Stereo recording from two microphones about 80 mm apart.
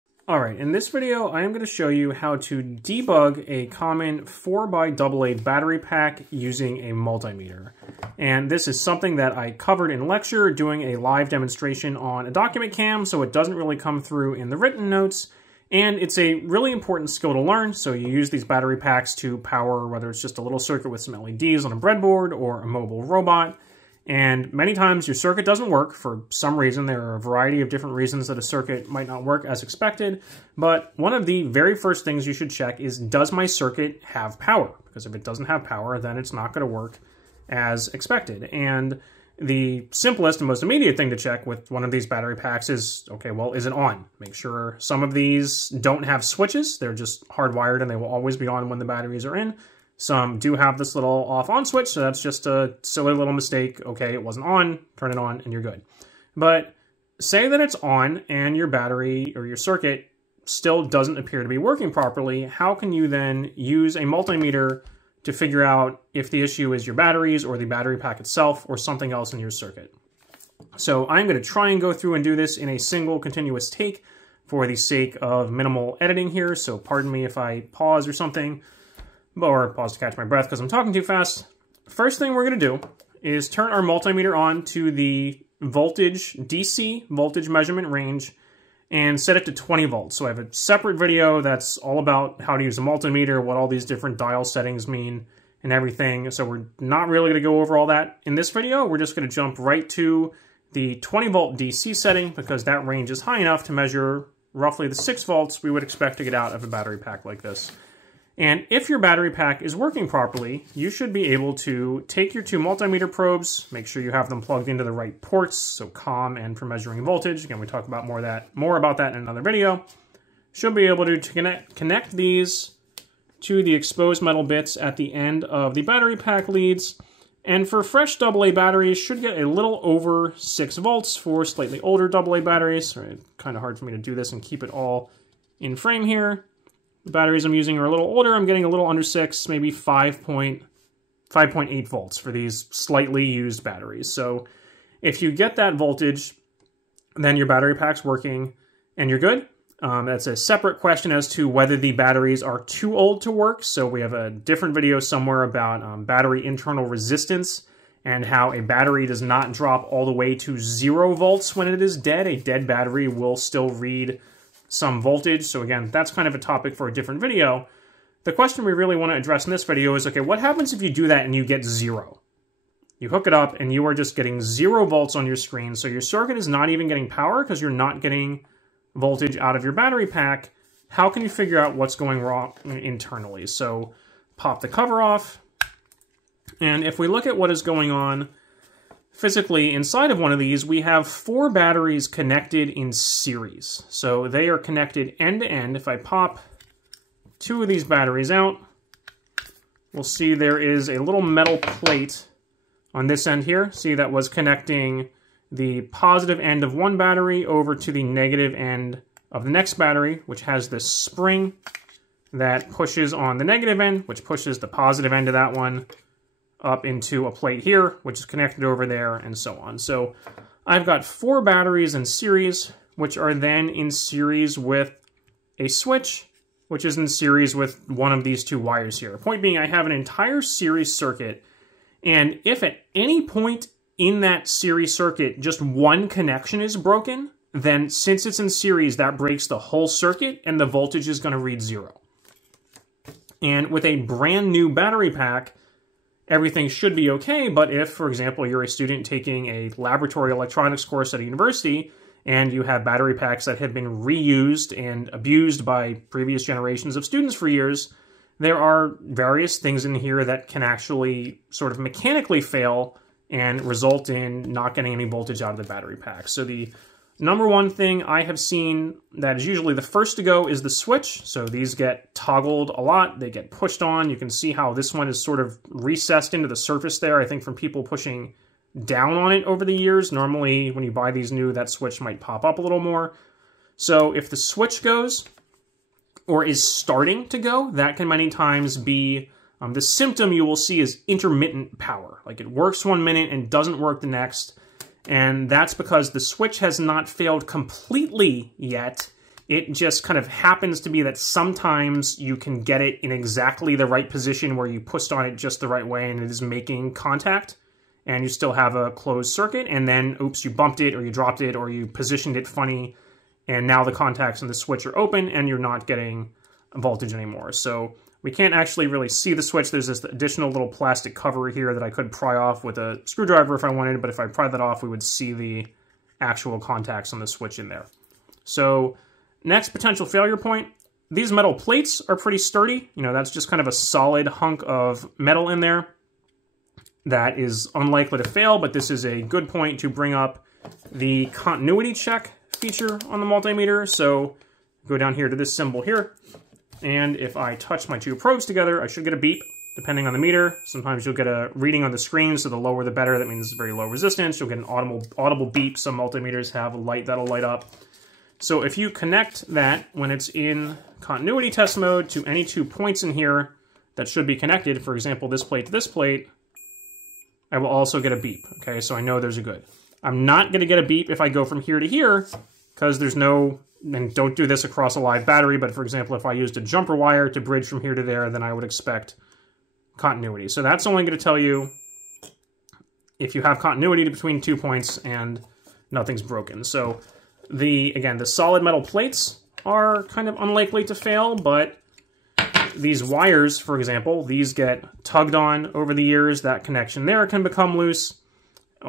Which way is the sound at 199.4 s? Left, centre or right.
Right.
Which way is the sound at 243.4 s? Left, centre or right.
Right.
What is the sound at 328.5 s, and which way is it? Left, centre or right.
Speech, right.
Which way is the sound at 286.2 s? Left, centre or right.
Right.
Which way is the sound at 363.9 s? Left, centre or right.
Right.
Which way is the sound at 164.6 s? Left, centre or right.
Right.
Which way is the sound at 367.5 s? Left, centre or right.
Right.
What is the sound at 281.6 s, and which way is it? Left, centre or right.
Speech, right.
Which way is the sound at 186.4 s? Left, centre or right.
Right.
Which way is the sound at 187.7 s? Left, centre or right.
Right.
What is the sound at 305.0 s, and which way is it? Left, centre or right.
Speech, right.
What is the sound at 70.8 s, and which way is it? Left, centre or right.
Speech, right.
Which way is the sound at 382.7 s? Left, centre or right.
Right.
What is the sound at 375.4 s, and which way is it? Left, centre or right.
Speech, right.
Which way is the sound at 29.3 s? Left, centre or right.
Right.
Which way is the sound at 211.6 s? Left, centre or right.
Right.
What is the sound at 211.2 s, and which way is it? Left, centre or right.
Speech, right.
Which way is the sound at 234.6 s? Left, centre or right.
Right.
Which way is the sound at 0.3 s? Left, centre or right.
Right.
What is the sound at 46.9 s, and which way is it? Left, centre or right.
Speech, right.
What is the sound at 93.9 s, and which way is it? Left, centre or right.
Speech, right.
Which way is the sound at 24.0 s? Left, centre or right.
Right.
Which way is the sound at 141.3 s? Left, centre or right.
Right.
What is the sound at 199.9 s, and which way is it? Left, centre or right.
Speech, right.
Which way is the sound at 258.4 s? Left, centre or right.
Right.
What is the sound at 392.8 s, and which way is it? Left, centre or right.
Speech, right.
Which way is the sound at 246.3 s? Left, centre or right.
Right.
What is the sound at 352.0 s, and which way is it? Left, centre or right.
Speech, right.